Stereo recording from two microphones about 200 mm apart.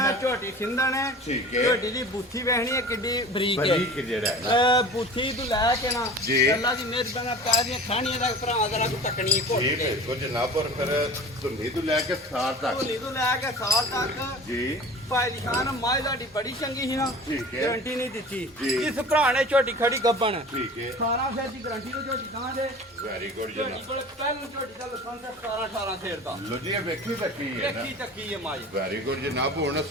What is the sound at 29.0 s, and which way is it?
Speech, 60° right (ahead or behind).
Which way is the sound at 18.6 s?
5° right (ahead or behind).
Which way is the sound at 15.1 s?
15° left (ahead or behind).